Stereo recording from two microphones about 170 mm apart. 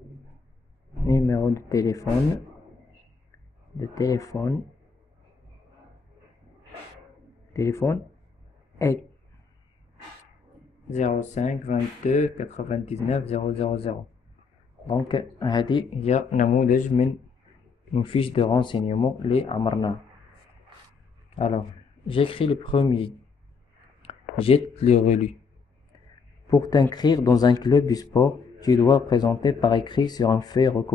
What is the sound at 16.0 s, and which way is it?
Speech, 50° left (ahead or behind).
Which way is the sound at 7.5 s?
15° left (ahead or behind).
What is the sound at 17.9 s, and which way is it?
Speech, 30° left (ahead or behind).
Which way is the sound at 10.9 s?
45° left (ahead or behind).